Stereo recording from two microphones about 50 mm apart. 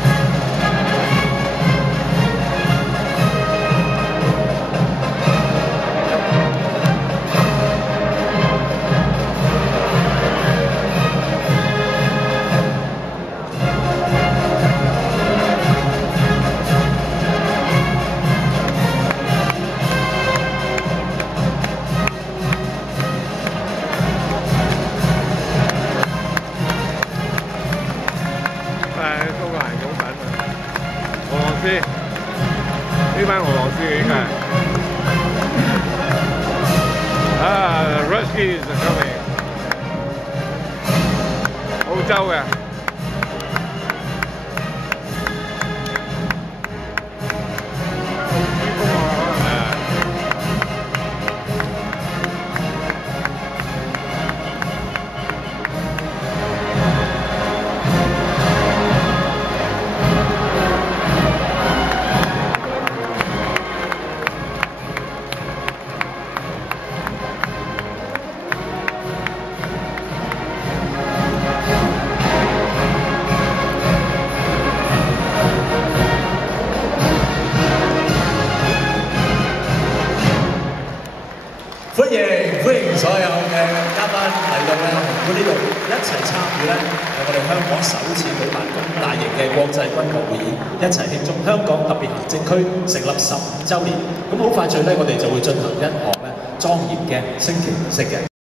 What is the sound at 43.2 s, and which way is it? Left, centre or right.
Music, right.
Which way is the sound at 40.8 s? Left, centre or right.
Centre.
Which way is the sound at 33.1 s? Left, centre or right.
Centre.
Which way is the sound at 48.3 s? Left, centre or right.
Centre.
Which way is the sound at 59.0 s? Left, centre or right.
Centre.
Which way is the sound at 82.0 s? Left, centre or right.
Centre.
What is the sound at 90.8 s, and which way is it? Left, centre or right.
A man's voice, centre.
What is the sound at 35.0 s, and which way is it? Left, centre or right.
Music, centre.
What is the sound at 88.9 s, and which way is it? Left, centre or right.
A man's voice, centre.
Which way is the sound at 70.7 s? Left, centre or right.
Right.